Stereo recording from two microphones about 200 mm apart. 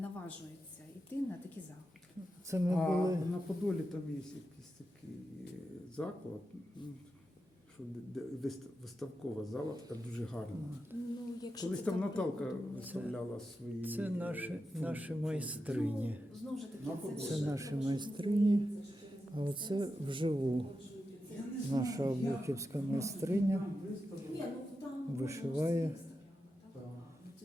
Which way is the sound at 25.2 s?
15° right (ahead or behind).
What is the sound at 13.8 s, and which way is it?
A man's voice, 10° right (ahead or behind).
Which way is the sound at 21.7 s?
20° right (ahead or behind).